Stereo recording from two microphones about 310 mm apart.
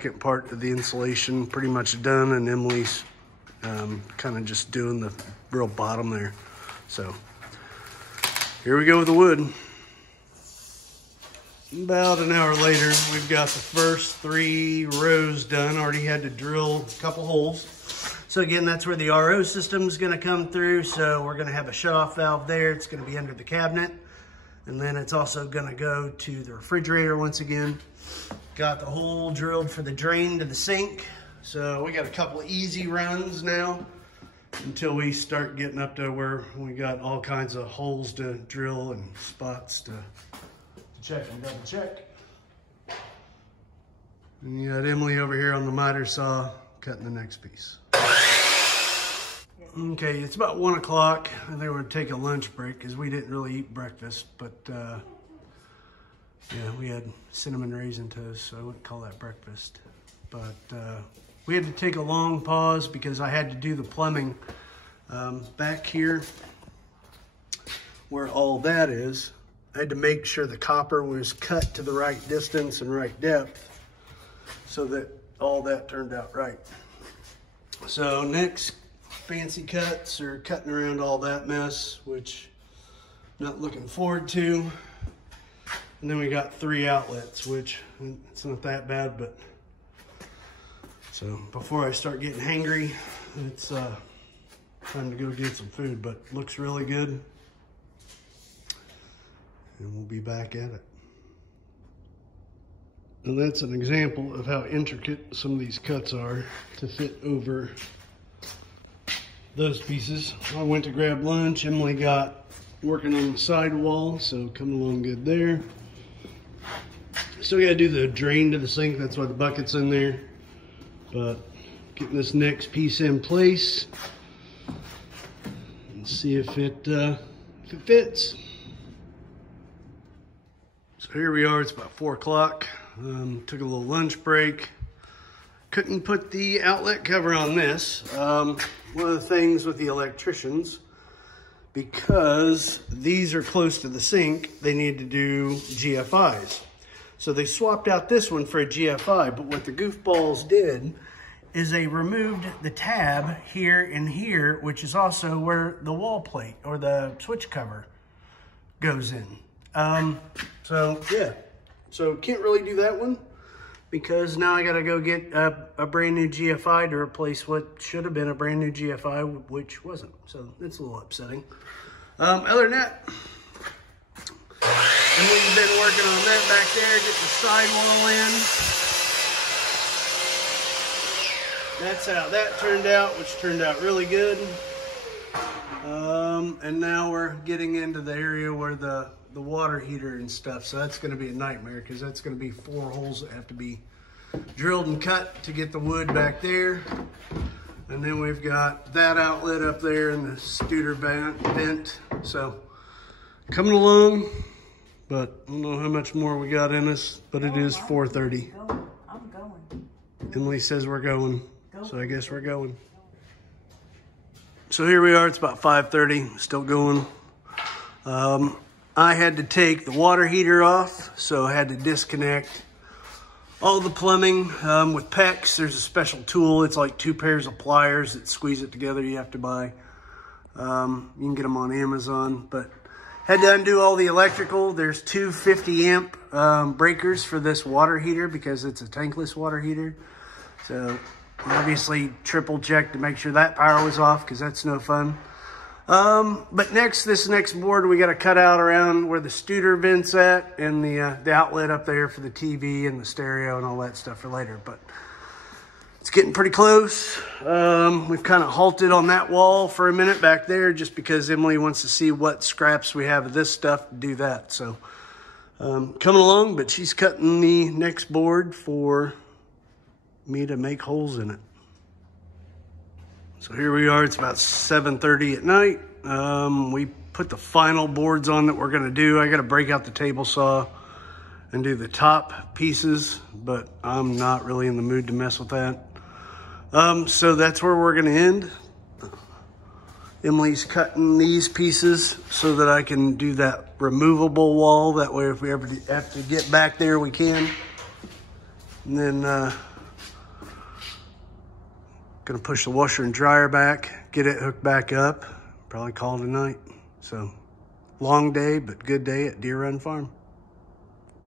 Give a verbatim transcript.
Second part of the insulation pretty much done, and Emily's um, kind of just doing the real bottom there. So here we go with the wood. About an hour later, we've got the first three rows done. Already had to drill a couple holes. So again, that's where the R O system is going to come through. So we're going to have a shutoff valve there. It's going to be under the cabinet. And then it's also going to go to the refrigerator once again. Got the hole drilled for the drain to the sink. So we got a couple easy runs now until we start getting up to where we got all kinds of holes to drill and spots to check and double check. And you got Emily over here on the miter saw cutting the next piece. Okay, it's about one o'clock. I think we're gonna take a lunch break because we didn't really eat breakfast, but uh, yeah, we had cinnamon raisin toast, so I wouldn't call that breakfast. But uh, we had to take a long pause because I had to do the plumbing um, back here where all that is. I had to make sure the copper was cut to the right distance and right depth so that all that turned out right. So next fancy cuts are cutting around all that mess, which I'm not looking forward to. And then we got three outlets, which it's not that bad, but so before I start getting hangry, it's uh, time to go get some food, but looks really good. And we'll be back at it. And that's an example of how intricate some of these cuts are to fit over those pieces. I went to grab lunch. Emily got working on the side wall, so coming along good there. Still gotta do the drain to the sink, that's why the bucket's in there. But getting this next piece in place and see if it, uh, if it fits. So here we are, it's about four o'clock. Um, took a little lunch break. Couldn't put the outlet cover on this. Um, one of the things with the electricians, because these are close to the sink, they need to do G F Is. So they swapped out this one for a G F I, but what the goofballs did is they removed the tab here and here, which is also where the wall plate or the switch cover goes in. Um, so yeah, so can't really do that one because now I got to go get a, a brand new G F I to replace what should have been a brand new G F I, which wasn't. So it's a little upsetting. Um, other than that, and we've been working on that back there, getting the sidewall in. That's how that turned out, which turned out really good. Um, and now we're getting into the area where the, the water heater and stuff. So that's going to be a nightmare because that's going to be four holes that have to be drilled and cut to get the wood back there. And then we've got that outlet up there in the Studer vent. So coming along, but I don't know how much more we got in us, but it is four thirty. I'm going. Emily says we're going, so I guess we're going. So here we are, it's about five thirty, still going. Um, I had to take the water heater off, so I had to disconnect all the plumbing. Um, with PEX, there's a special tool. It's like two pairs of pliers that squeeze it together. You have to buy. Um, you can get them on Amazon, but had to undo all the electrical. There's two fifty amp um, breakers for this water heater because it's a tankless water heater. So obviously triple check to make sure that power was off because that's no fun. Um, but next, this next board, we got to cut out around where the Studer vent's at and the, uh, the outlet up there for the T V and the stereo and all that stuff for later. But it's getting pretty close. Um, we've kind of halted on that wall for a minute back there just because Emily wants to see what scraps we have of this stuff to do that. So um, coming along, but she's cutting the next board for me to make holes in it. So here we are, it's about seven thirty at night. Um, we put the final boards on that we're gonna do. I gotta break out the table saw and do the top pieces, but I'm not really in the mood to mess with that. Um, so that's where we're gonna end. Emily's cutting these pieces so that I can do that removable wall. That way if we ever have to get back there, we can. And then, uh, gonna push the washer and dryer back, get it hooked back up, probably call it a night. So long day, but good day at Deer Run Farm.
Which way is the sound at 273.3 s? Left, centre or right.
Centre.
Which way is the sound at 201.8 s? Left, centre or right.
Left.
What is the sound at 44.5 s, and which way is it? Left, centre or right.
Speech, centre.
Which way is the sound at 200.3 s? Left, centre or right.
Left.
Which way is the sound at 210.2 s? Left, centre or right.
Centre.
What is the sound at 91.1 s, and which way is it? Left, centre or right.
Speech, centre.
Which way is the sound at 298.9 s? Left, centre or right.
Centre.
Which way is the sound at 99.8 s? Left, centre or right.
Centre.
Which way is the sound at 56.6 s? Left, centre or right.
Centre.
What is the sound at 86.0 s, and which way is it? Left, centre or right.
Speech, centre.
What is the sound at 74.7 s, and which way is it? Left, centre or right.
Speech, centre.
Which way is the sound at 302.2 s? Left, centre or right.
Centre.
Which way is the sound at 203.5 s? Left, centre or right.
Centre.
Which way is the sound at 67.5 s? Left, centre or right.
Centre.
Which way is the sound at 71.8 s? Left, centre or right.
Centre.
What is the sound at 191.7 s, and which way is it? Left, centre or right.
A man's voice, centre.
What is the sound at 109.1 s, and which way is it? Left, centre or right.
Speech, centre.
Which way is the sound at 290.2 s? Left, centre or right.
Centre.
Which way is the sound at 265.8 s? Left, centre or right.
Centre.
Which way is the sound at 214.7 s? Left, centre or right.
Centre.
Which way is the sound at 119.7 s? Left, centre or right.
Centre.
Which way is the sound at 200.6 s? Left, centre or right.
Centre.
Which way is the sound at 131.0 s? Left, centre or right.
Centre.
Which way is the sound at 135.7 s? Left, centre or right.
Centre.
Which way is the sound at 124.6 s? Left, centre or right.
Centre.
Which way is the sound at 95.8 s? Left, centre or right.
Centre.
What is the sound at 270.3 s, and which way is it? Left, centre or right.
Speech, centre.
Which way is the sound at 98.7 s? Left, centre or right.
Centre.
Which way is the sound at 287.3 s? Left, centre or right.
Centre.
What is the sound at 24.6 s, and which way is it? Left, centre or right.
Speech, centre.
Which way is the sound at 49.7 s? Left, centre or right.
Centre.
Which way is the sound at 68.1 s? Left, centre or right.
Centre.